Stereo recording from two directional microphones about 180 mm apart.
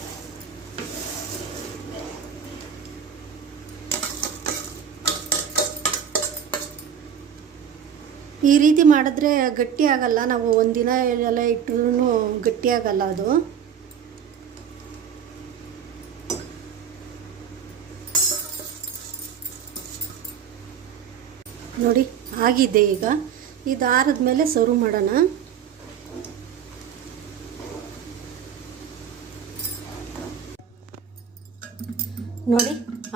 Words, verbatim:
ಈ ರೀತಿ ಮಾಡಿದ್ರೆ ಗಟ್ಟಿ ಆಗಲ್ಲ. ನಾವು ಒಂದಿನ ಎಲ್ಲ ಇಟ್ಟರೂ ಗಟ್ಟಿ ಆಗಲ್ಲ ಅದು. ನೋಡಿ ಆಗಿದೆ. ಈಗ ಇದು ಆರಿದ್ಮೇಲೆ ಸರ್ವ್ ಮಾಡೋಣ. ನೋಡಿ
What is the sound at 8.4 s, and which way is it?
A woman's voice, 50° right (ahead or behind).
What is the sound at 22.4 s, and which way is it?
A woman's voice, 50° right (ahead or behind).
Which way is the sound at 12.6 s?
50° right (ahead or behind).